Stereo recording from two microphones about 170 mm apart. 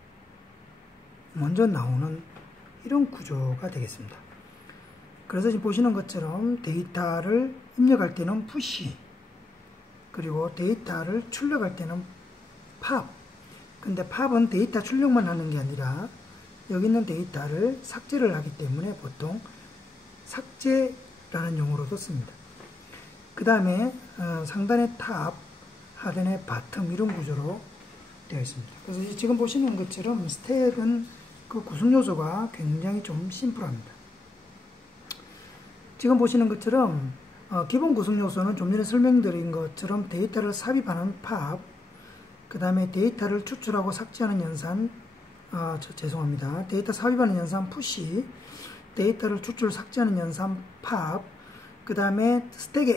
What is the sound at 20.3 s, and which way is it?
Speech, 15° left (ahead or behind).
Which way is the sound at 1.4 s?
15° left (ahead or behind).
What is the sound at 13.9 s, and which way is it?
A woman's voice, 15° left (ahead or behind).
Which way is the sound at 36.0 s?
15° left (ahead or behind).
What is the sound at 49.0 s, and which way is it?
Speech, 20° left (ahead or behind).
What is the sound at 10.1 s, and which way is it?
Speech, 20° left (ahead or behind).